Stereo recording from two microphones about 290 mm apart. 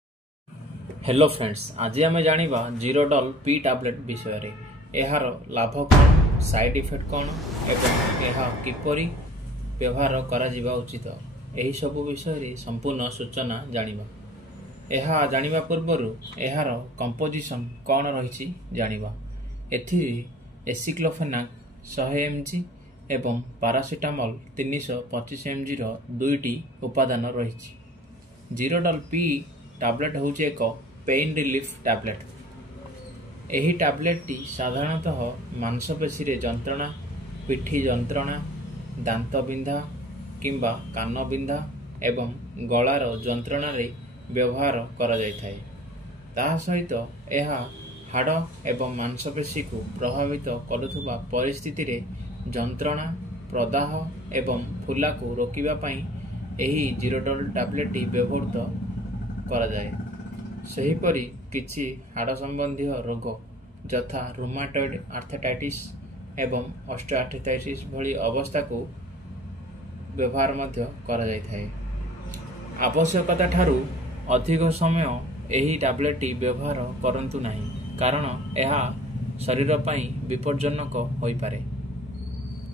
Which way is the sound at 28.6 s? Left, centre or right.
Right.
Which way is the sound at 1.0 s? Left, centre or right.
Right.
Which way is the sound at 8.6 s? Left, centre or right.
Right.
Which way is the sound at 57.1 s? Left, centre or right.
Right.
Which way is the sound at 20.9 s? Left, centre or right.
Right.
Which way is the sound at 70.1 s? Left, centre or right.
Right.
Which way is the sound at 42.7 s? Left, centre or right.
Right.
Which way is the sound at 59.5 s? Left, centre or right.
Right.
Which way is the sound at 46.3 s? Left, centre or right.
Right.